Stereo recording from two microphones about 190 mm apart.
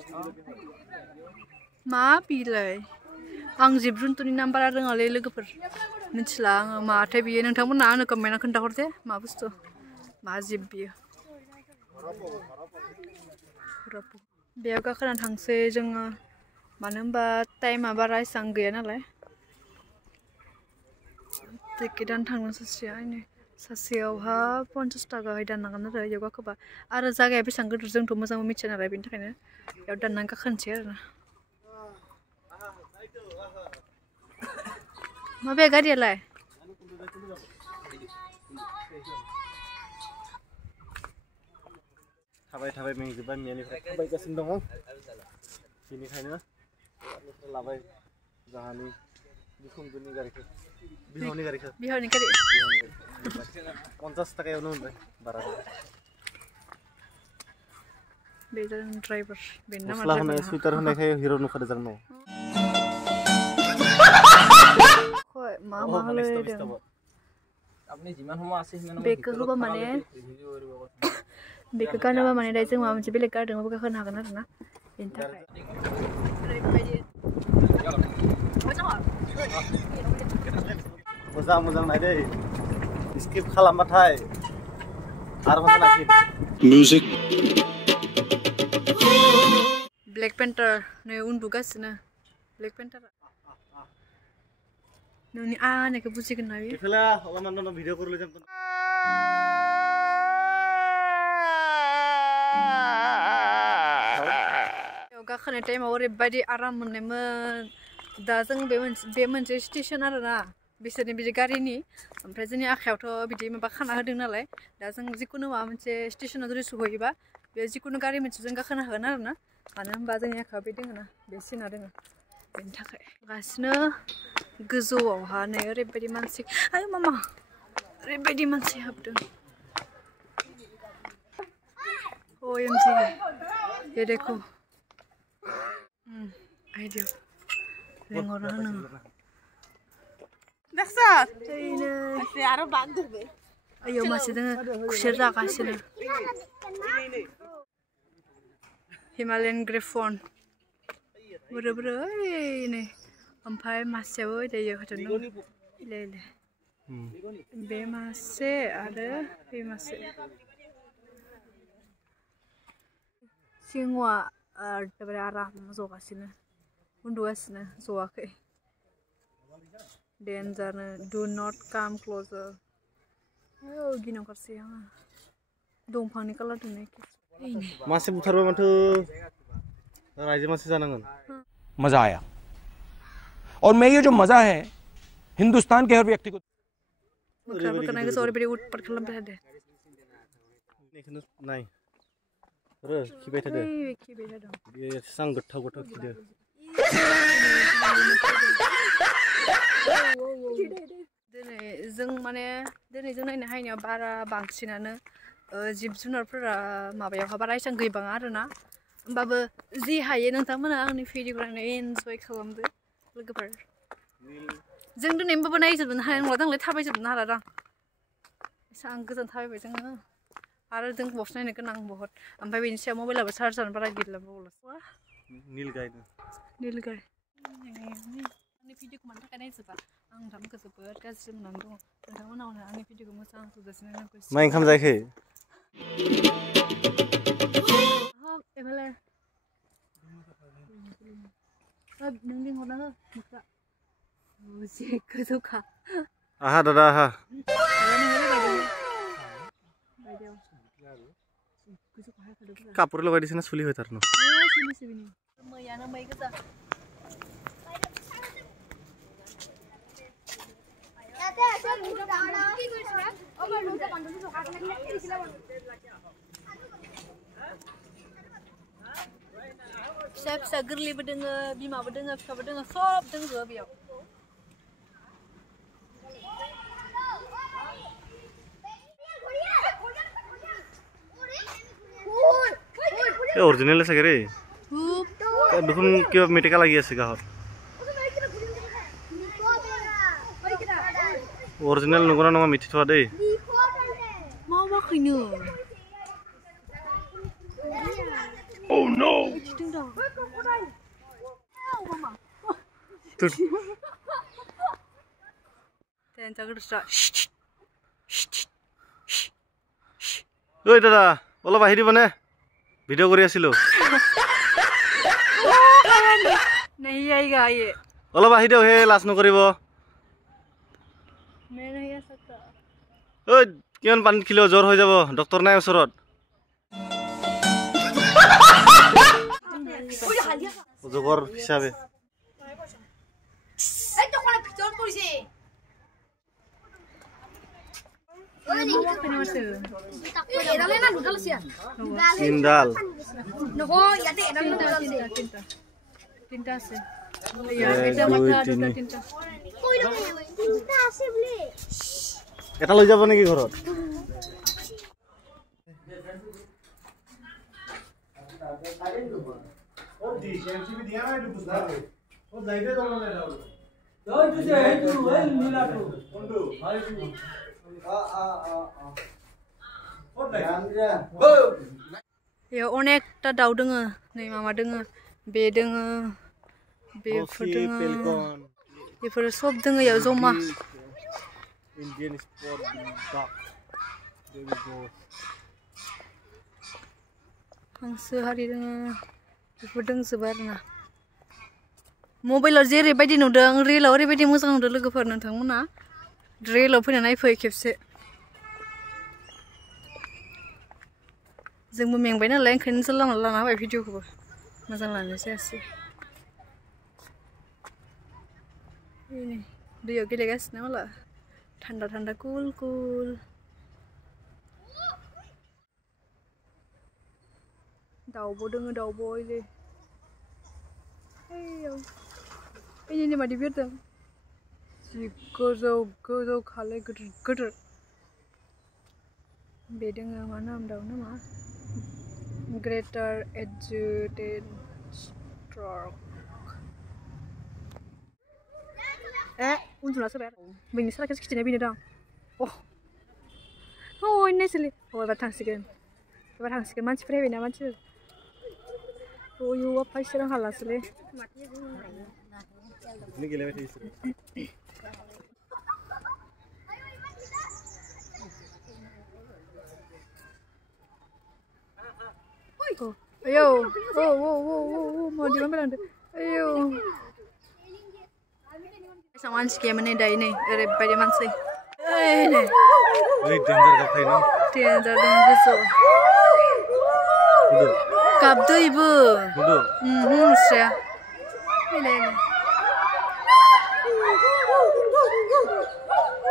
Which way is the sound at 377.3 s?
5° right (ahead or behind).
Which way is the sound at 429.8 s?
5° left (ahead or behind).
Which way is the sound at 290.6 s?
40° right (ahead or behind).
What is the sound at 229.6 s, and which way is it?
Speech, 10° right (ahead or behind).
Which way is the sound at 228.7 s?
5° left (ahead or behind).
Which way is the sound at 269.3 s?
55° right (ahead or behind).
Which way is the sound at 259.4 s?
35° left (ahead or behind).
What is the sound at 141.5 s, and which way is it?
Speech, 5° right (ahead or behind).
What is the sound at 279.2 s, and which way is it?
Children playing, 45° right (ahead or behind).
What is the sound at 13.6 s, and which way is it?
Caw, 30° right (ahead or behind).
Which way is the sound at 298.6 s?
Centre (ahead or behind).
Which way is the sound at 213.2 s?
Centre (ahead or behind).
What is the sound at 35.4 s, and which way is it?
Speech, 5° left (ahead or behind).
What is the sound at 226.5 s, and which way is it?
Speech, 5° left (ahead or behind).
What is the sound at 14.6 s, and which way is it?
Speech, 5° left (ahead or behind).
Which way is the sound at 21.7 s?
5° left (ahead or behind).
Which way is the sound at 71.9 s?
5° right (ahead or behind).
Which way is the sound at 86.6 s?
Centre (ahead or behind).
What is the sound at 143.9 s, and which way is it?
Speech, centre (ahead or behind).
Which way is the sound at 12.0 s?
25° right (ahead or behind).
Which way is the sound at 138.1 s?
15° left (ahead or behind).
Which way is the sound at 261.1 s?
20° left (ahead or behind).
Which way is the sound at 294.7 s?
45° left (ahead or behind).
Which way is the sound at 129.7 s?
10° right (ahead or behind).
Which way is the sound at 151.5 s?
Centre (ahead or behind).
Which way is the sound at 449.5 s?
5° left (ahead or behind).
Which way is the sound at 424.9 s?
5° left (ahead or behind).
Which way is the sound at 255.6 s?
Centre (ahead or behind).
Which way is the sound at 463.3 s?
5° left (ahead or behind).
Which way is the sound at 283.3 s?
10° left (ahead or behind).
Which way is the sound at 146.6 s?
40° left (ahead or behind).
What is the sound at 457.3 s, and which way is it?
Children playing, 60° right (ahead or behind).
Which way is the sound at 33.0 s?
25° left (ahead or behind).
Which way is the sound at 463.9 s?
5° left (ahead or behind).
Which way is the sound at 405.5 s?
65° left (ahead or behind).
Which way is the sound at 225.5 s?
15° left (ahead or behind).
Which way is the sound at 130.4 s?
10° right (ahead or behind).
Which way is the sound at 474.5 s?
Centre (ahead or behind).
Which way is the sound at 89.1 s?
Centre (ahead or behind).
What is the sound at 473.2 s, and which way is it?
Speech, 30° left (ahead or behind).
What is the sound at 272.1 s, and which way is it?
Speech, 10° right (ahead or behind).